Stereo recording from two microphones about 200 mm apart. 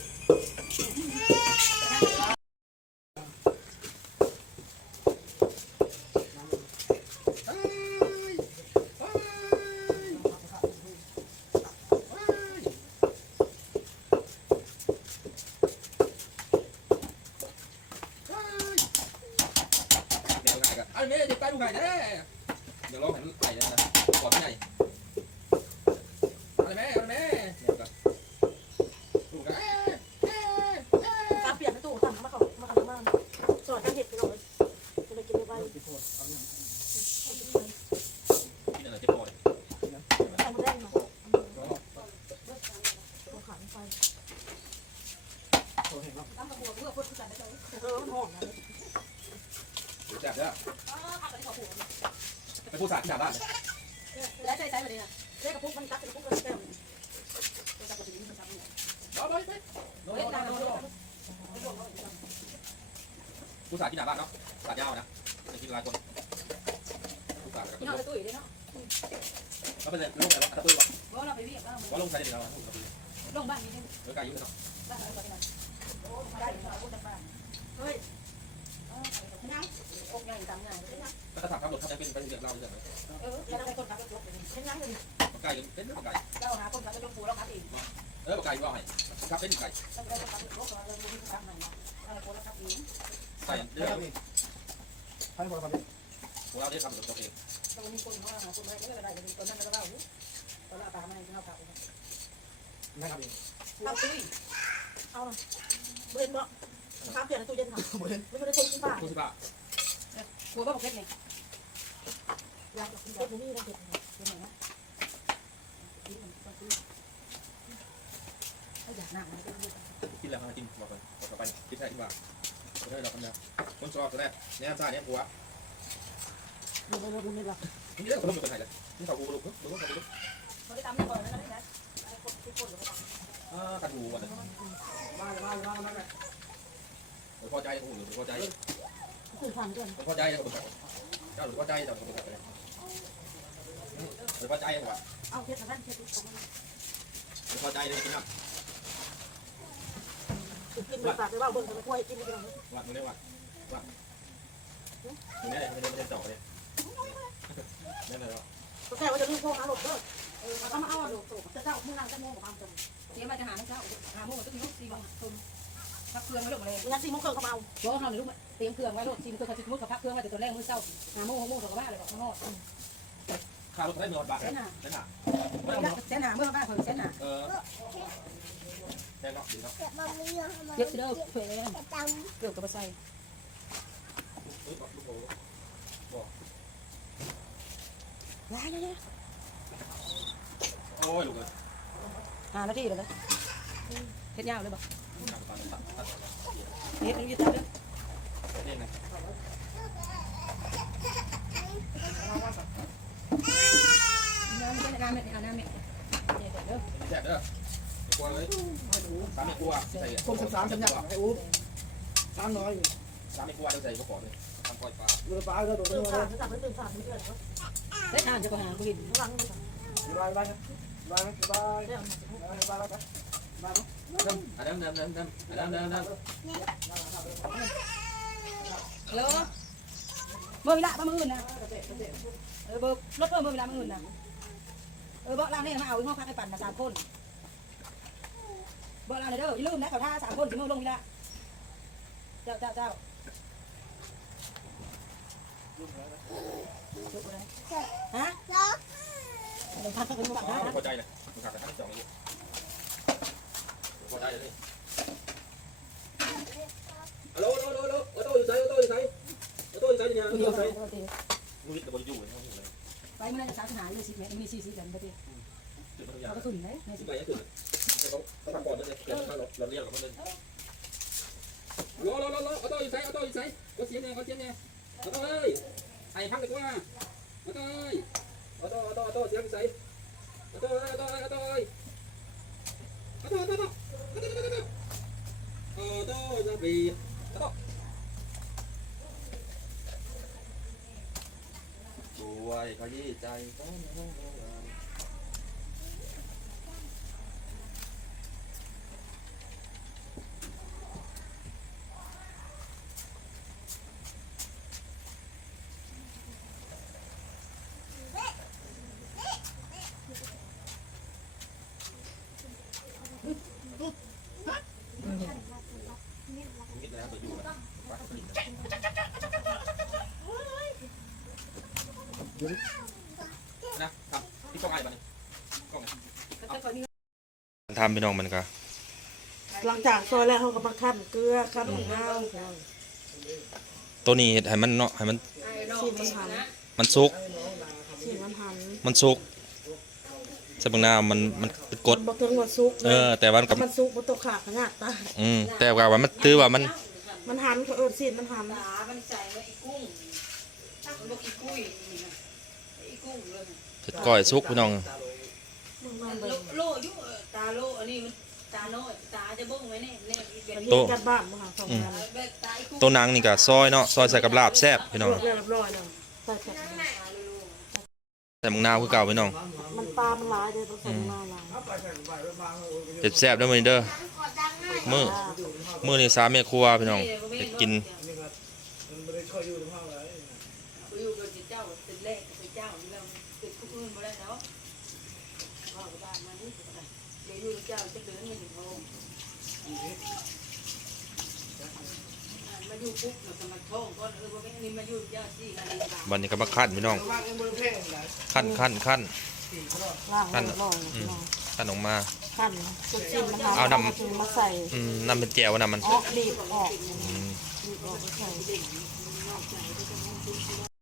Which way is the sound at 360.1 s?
35° right (ahead or behind).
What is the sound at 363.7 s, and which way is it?
Speech, 10° right (ahead or behind).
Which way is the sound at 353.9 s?
25° right (ahead or behind).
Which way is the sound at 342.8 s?
30° right (ahead or behind).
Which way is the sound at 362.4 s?
20° right (ahead or behind).